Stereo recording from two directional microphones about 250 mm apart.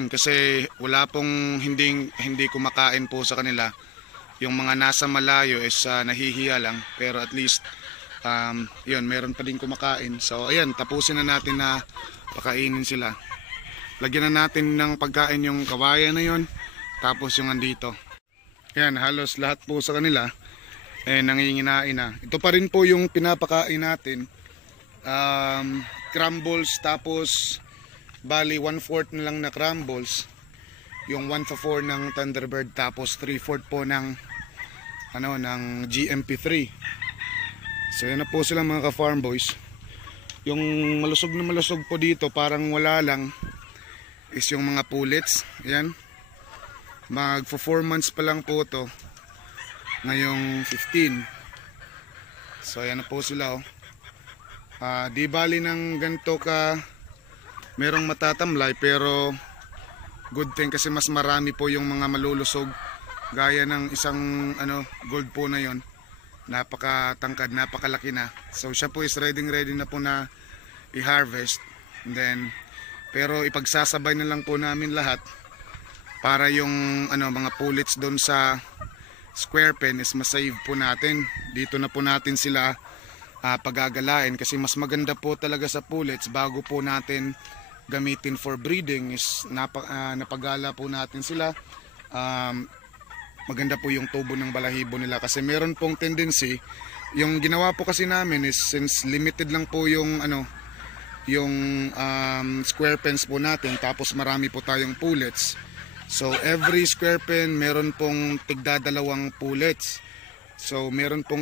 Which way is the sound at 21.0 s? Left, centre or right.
Left.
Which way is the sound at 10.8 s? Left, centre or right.
Centre.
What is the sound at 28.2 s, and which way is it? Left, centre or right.
Speech, left.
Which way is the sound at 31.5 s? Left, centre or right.
Left.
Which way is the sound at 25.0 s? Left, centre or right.
Centre.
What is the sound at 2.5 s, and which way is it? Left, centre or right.
Speech, centre.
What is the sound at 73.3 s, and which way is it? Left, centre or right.
A man's voice, left.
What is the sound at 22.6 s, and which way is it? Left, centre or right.
Speech, left.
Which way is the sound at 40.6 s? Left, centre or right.
Centre.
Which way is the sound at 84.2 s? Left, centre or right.
Left.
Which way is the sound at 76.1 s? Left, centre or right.
Centre.